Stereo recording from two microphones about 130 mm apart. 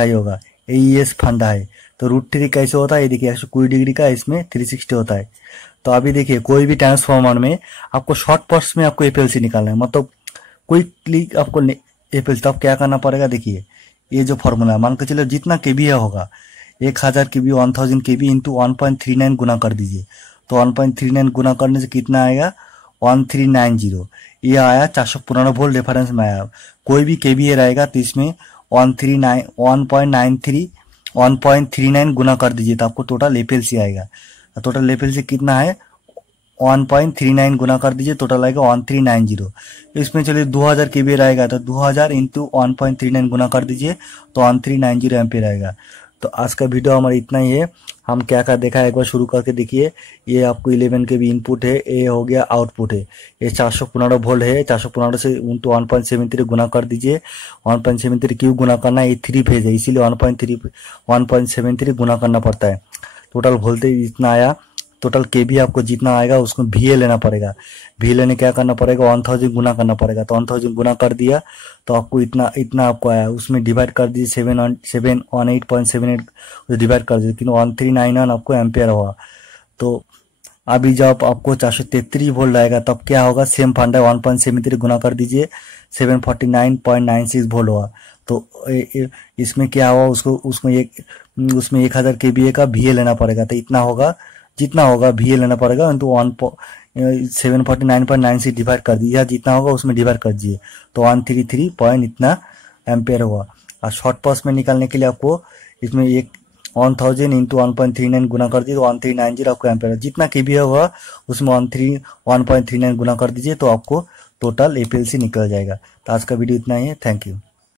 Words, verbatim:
आई होगा, ए E S फंडा है। तो रूट थ्री कैसे होता है, ये देखिए एक सौ बीस डिग्री का, इसमें तीन सौ साठ होता है। तो अभी देखिए कोई भी ट्रांसफॉर्मर में आपको शॉर्ट पल्स में आपको एफएलसी निकालना है, मतलब क्विकली आपको एफएलसी, तो आप क्या करना पड़ेगा, देखिए ये जो फॉर्मूला मान के चलो जितना केवीए होगा एक हजार केवी वन थाउजेंड केवी into one point three nine गुना कर दीजिए। तो वन पॉइंट थ्री नाइन गुना करने से कितना आएगा, वन थ्री नाइन जीरो, ये आया चार सौ पंद्रह वोल्ट रेफरेंस में आया। कोई भी केवीए रहेगा तो इसमें one three nine one point nine three one point three nine गुना कर दीजिए तो आपको टोटल एफएलसी आएगा। टोटल एफएलसी कितना है, वन पॉइंट थ्री नाइन गुना कर दीजिए, टोटल आएगा वन थ्री नाइन जीरो। इसमें चलिए दो हजार केवीए रहेगा तो दो हजार into one point three nine गुना कर दीजिए तो one three nine zero ampere आएगा। तो आज का वीडियो हमारा इतना ही है। हम क्या क्या देखा है एक बार शुरू करके देखिए। ये आपको इलेवन के भी इनपुट है, ये हो गया आउटपुट है, ये चार सौ पंद्रह वोल्ट है, चार सौ पंद्रह से into one point seven three गुना कर दीजिए। वन पॉइंट सेवन थ्री क्यों गुना करना है, ये थ्री फेज है इसीलिए one point three one point seven three गुना करना पड़ता है। टोटल वोल्टेज इतना आया, टोटल केवी आपको जितना आएगा उसको वीए लेना पड़ेगा। वी लेने क्या करना पड़ेगा, वन थाउजेंड गुना करना पड़ेगा। तो वन थाउजेंड गुना कर दिया तो आपको इतना इतना आपको आया, उसमें डिवाइड कर दीजिए seven seven one eight point seven eight divide कर दीजिए, लेकिन वन थ्री नाइन वन आपको एम्पियर होगा। तो अभी जब आपको चार सौ तैंतीस वोल्ट आएगा तब क्या होगा, सेम फंडा वन पॉइंट सेवन थ्री गुना कर दीजिए, seven forty nine point nine six volt होगा। तो इसमें क्या हुआ, उसको उसमें एक उसमें एक हजार केवीए का वीए लेना पड़ेगा। तो इतना होगा, जितना होगा वीए लेना पड़ेगा into one seven forty nine point nine से डिवाइड कर दीजिए, जितना होगा उसमें डिवाइड कर दीजिए तो वन थ्री थ्री पॉइंट इतना एम्पियर होगा। और शॉर्ट पल्स में निकालने के लिए आपको इसमें एक one thousand into one point three nine गुना कर दीजिए तो वन थ्री नाइन जीरो आपको एम्पियर, जितना केवी होगा उसमें one three one point three nine गुना कर दीजिए तो आपको टोटल एपीएलसी निकल जाएगा। तो आज का वीडियो इतना ही है, थैंक यू।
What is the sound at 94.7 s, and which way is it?
A man's voice, 35° left (ahead or behind).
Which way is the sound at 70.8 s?
40° left (ahead or behind).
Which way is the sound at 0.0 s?
30° left (ahead or behind).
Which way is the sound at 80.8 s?
35° left (ahead or behind).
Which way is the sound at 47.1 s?
25° left (ahead or behind).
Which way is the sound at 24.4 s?
25° left (ahead or behind).